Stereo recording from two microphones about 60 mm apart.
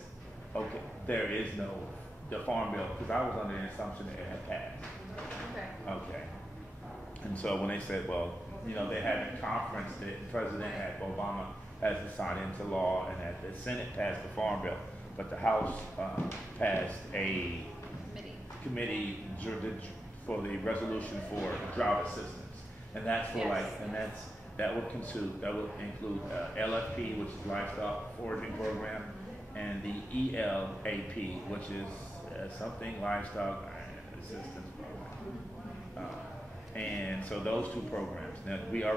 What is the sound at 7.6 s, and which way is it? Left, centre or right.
Speech, left.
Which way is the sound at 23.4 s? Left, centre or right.
Centre.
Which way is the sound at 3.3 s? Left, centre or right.
Centre.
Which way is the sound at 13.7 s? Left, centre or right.
Left.